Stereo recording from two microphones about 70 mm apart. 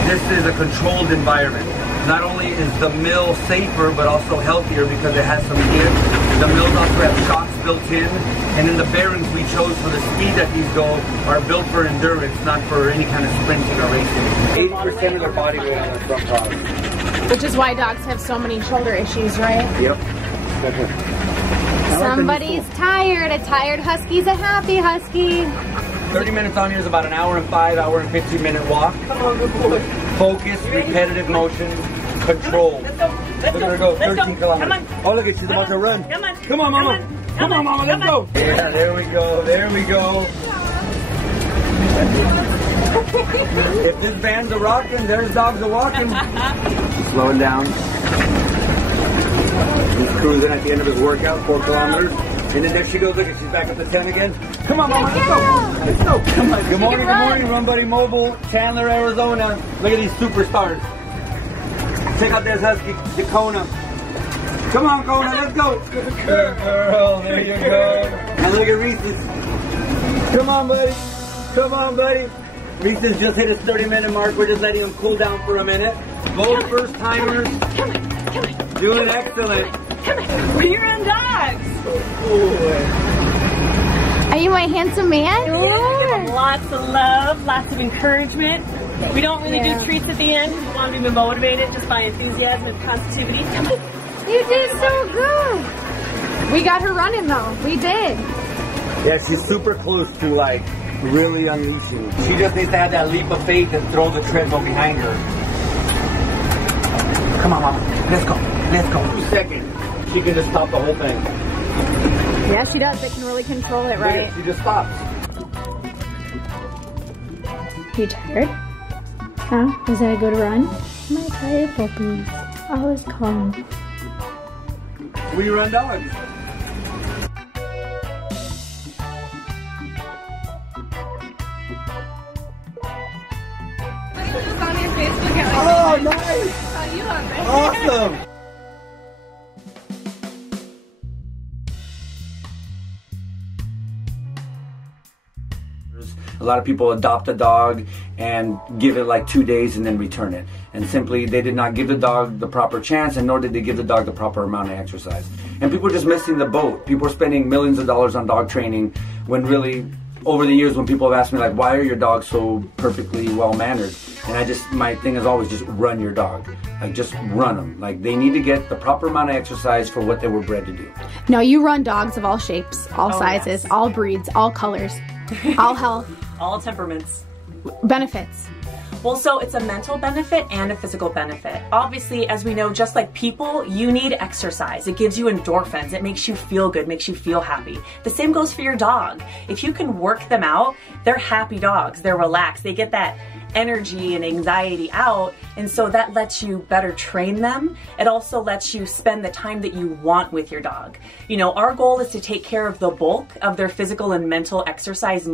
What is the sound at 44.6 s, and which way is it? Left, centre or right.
Speech, right.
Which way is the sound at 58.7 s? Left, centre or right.
Right.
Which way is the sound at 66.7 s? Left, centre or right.
Right.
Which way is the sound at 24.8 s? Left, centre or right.
Centre.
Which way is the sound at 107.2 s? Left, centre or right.
Right.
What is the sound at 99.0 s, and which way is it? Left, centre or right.
Speech, right.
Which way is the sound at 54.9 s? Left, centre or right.
Left.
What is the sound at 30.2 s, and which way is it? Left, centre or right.
Music, centre.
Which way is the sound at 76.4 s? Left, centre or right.
Left.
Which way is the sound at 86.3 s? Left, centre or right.
Centre.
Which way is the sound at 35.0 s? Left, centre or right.
Right.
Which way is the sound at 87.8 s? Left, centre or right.
Left.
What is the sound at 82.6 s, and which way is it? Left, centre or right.
Vehicle, right.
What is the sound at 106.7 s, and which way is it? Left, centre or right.
Music, left.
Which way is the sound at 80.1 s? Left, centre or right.
Left.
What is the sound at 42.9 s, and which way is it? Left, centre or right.
Speech, left.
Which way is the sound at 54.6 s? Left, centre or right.
Right.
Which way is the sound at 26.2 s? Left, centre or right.
Centre.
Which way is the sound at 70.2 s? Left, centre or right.
Right.